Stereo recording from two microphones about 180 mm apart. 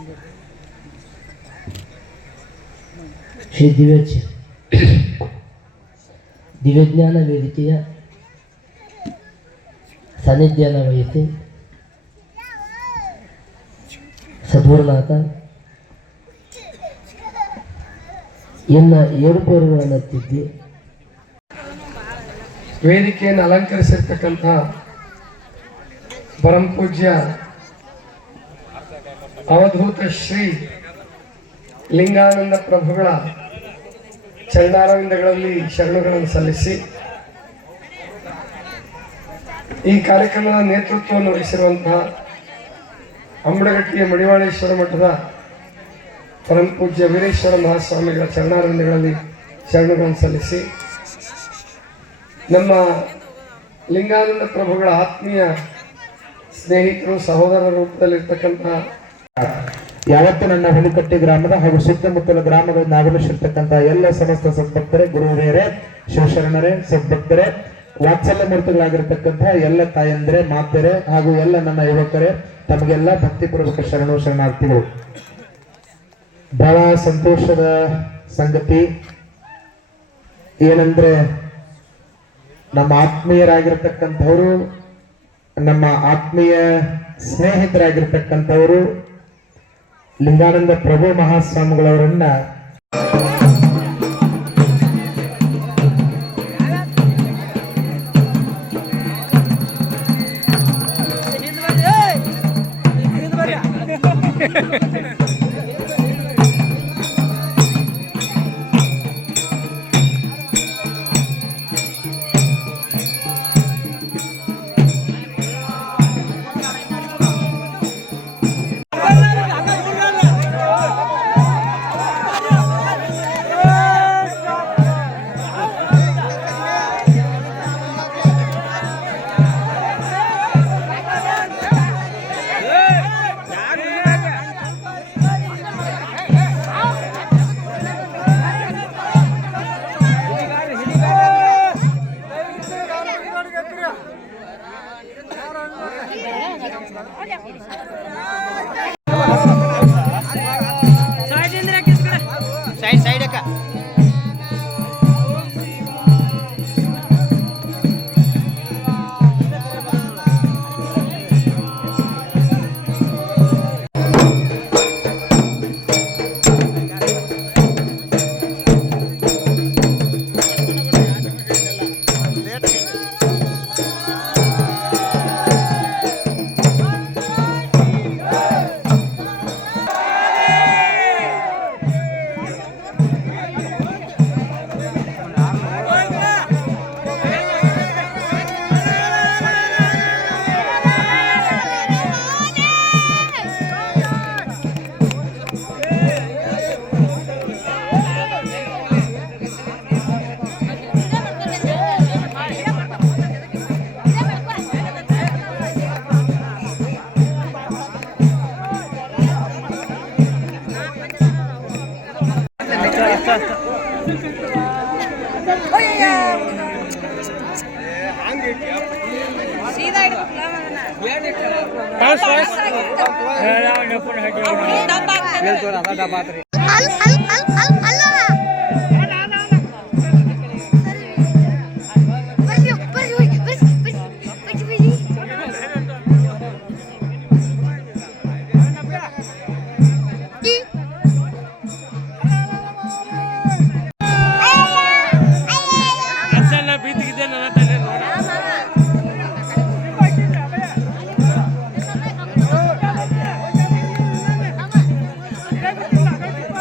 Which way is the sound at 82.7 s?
60° left (ahead or behind).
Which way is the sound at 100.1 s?
15° right (ahead or behind).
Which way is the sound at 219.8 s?
25° right (ahead or behind).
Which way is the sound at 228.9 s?
55° right (ahead or behind).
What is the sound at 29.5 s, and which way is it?
Speech, 50° left (ahead or behind).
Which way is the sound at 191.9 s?
30° right (ahead or behind).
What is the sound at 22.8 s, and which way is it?
A man's voice, 55° left (ahead or behind).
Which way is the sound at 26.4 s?
50° left (ahead or behind).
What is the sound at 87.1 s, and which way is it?
A man's voice, 60° left (ahead or behind).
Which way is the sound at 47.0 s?
45° left (ahead or behind).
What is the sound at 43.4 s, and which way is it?
Speech, 45° left (ahead or behind).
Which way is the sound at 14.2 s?
25° left (ahead or behind).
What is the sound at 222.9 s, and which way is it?
Speech, 60° right (ahead or behind).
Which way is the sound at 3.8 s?
55° left (ahead or behind).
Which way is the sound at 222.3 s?
60° right (ahead or behind).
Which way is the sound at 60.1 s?
55° left (ahead or behind).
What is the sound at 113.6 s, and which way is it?
Music, 75° right (ahead or behind).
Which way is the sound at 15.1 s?
30° left (ahead or behind).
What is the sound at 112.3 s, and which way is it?
Music, 60° right (ahead or behind).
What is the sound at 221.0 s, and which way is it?
Chatter, 55° right (ahead or behind).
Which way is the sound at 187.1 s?
65° right (ahead or behind).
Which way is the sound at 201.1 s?
10° left (ahead or behind).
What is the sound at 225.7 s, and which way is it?
Speech, 20° right (ahead or behind).